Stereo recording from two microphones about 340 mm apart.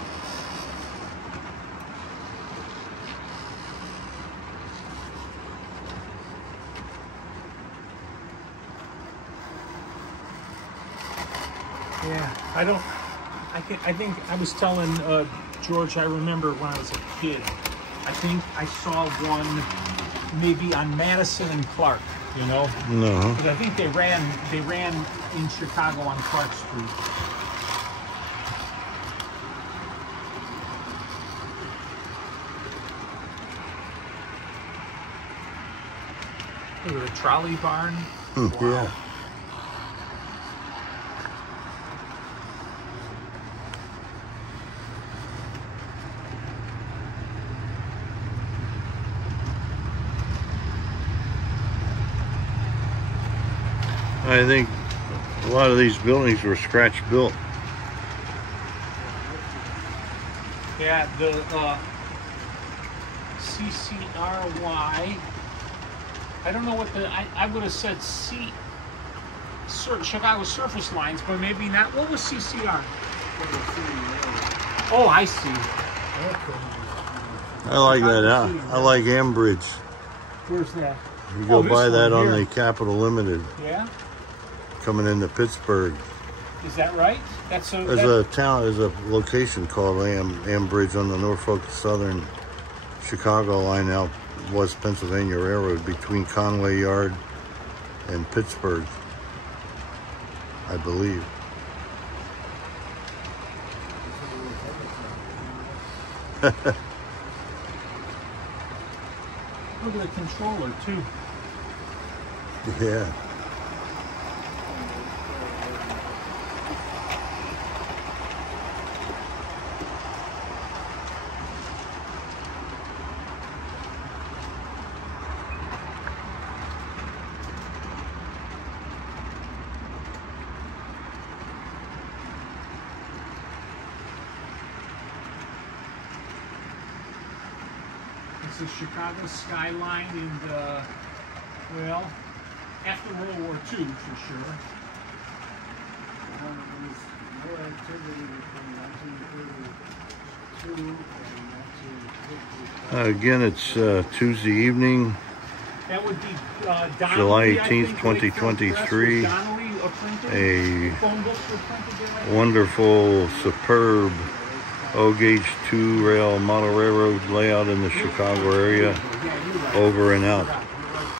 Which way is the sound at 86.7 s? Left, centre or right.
Right.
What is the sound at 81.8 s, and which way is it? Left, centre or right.
Speech, centre.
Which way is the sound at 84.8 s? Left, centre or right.
Centre.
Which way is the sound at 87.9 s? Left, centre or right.
Centre.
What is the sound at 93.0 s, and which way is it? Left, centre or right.
Speech, centre.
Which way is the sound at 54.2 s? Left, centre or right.
Centre.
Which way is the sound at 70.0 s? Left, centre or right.
Left.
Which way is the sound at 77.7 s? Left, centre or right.
Centre.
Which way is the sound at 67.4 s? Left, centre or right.
Centre.